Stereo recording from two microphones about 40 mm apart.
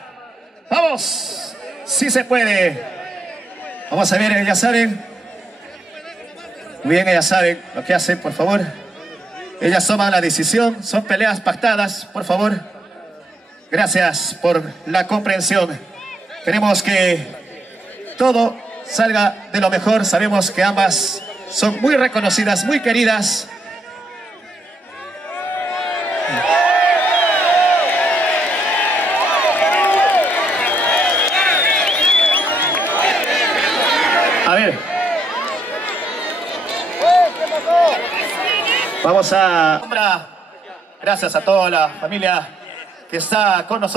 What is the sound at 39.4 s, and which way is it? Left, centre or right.
A man's voice, centre.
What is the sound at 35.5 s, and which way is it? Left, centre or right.
Run, left.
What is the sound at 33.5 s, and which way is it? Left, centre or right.
Run, centre.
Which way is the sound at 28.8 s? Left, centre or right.
Left.